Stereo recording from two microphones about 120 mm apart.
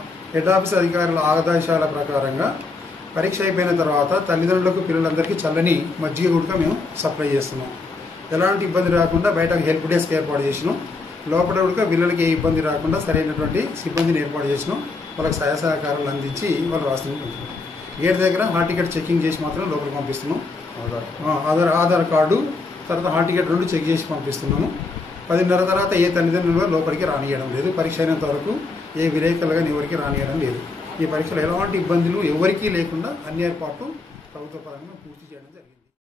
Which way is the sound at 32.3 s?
20° right (ahead or behind).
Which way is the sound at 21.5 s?
20° right (ahead or behind).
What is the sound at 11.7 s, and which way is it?
A man's voice, 20° right (ahead or behind).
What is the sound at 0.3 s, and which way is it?
A man's voice, 20° right (ahead or behind).